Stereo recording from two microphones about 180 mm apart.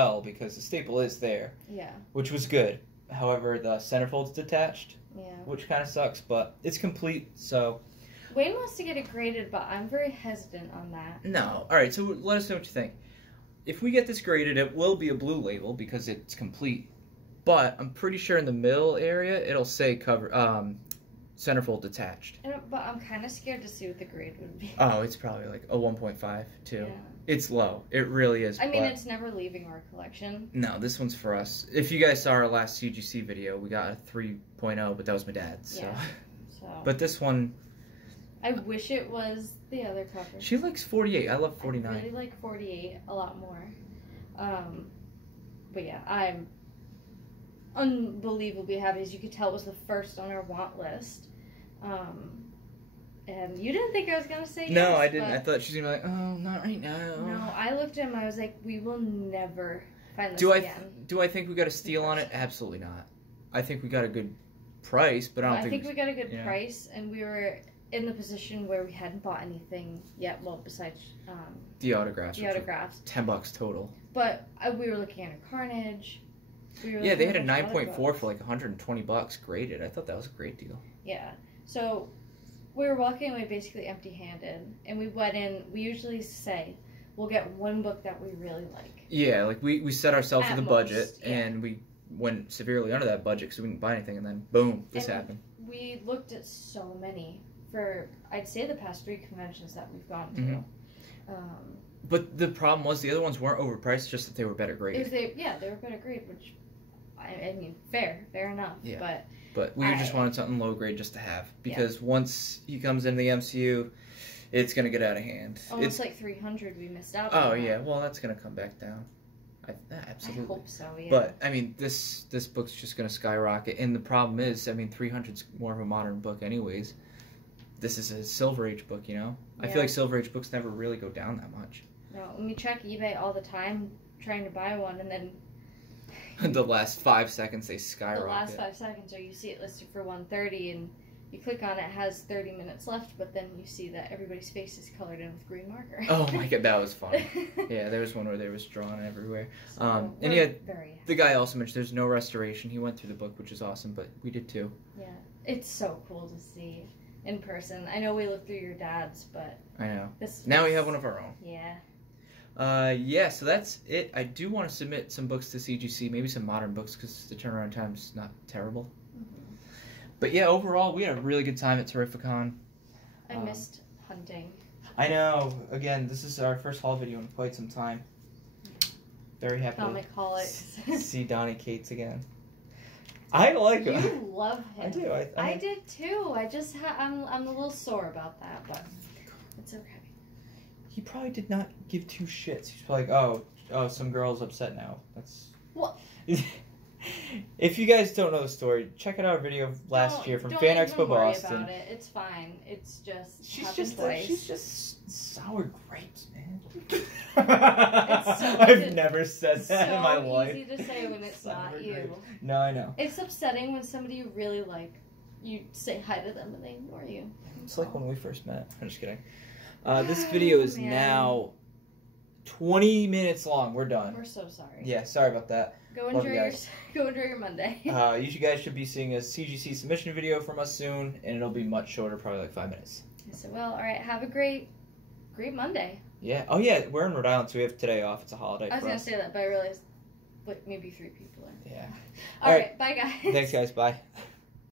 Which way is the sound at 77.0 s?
60° right (ahead or behind).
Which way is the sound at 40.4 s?
65° right (ahead or behind).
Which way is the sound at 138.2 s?
45° left (ahead or behind).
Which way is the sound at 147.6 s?
60° right (ahead or behind).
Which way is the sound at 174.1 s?
45° left (ahead or behind).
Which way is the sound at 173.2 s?
45° left (ahead or behind).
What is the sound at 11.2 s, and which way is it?
Speech, 65° right (ahead or behind).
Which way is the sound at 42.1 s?
45° left (ahead or behind).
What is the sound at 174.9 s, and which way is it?
Speech, 45° right (ahead or behind).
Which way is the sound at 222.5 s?
40° right (ahead or behind).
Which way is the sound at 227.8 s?
50° right (ahead or behind).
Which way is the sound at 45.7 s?
45° left (ahead or behind).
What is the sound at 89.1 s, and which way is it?
Speech, 65° right (ahead or behind).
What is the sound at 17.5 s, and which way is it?
Speech, 65° right (ahead or behind).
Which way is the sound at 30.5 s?
65° right (ahead or behind).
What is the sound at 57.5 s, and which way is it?
A woman's voice, 45° left (ahead or behind).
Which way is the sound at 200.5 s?
40° right (ahead or behind).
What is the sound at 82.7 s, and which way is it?
A woman's voice, 50° left (ahead or behind).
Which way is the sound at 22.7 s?
45° left (ahead or behind).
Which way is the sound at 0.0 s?
45° right (ahead or behind).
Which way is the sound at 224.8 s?
50° right (ahead or behind).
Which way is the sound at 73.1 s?
60° right (ahead or behind).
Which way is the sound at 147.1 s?
50° left (ahead or behind).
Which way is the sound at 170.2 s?
65° right (ahead or behind).